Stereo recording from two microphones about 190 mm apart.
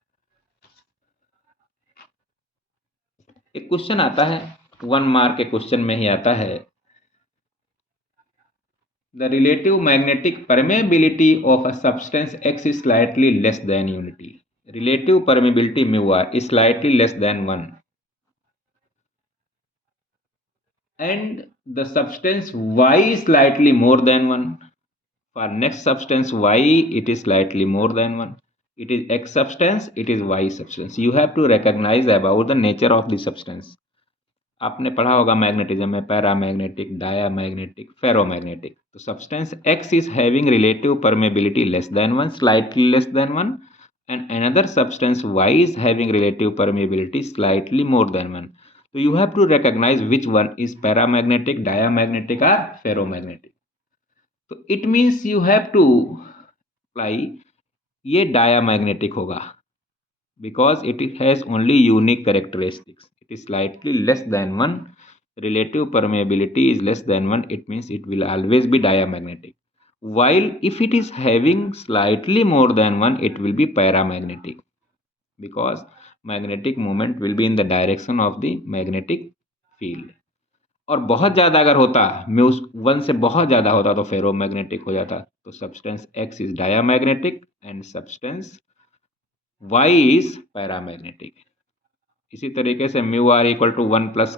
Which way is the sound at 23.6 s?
40° left (ahead or behind).